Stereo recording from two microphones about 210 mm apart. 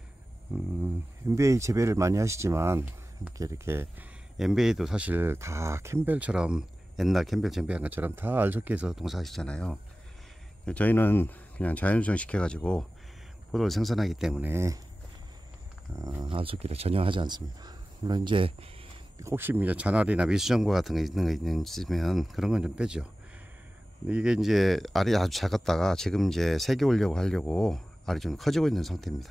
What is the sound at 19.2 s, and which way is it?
Speech, 10° right (ahead or behind).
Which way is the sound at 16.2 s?
25° right (ahead or behind).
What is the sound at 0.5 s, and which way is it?
Speech, 10° right (ahead or behind).